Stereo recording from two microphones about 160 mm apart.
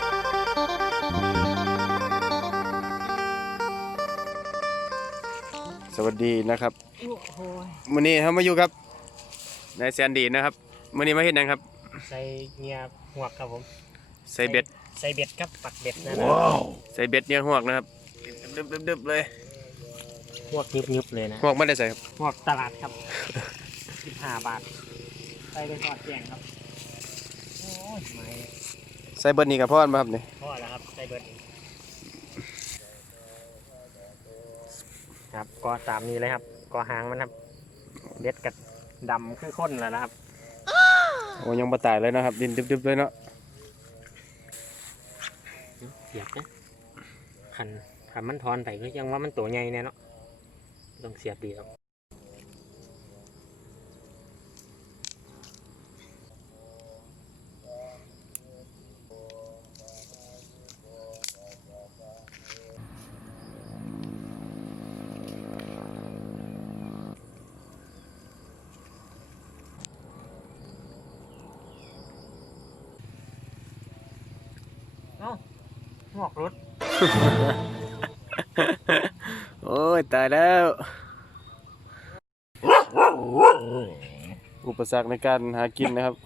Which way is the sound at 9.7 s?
Centre (ahead or behind).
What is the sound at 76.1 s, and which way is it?
Music, 5° left (ahead or behind).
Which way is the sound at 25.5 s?
20° left (ahead or behind).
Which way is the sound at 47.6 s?
70° right (ahead or behind).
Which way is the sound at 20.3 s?
25° left (ahead or behind).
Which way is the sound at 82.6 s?
5° left (ahead or behind).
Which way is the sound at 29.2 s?
5° right (ahead or behind).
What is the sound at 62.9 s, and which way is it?
Vehicle, centre (ahead or behind).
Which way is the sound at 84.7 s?
15° right (ahead or behind).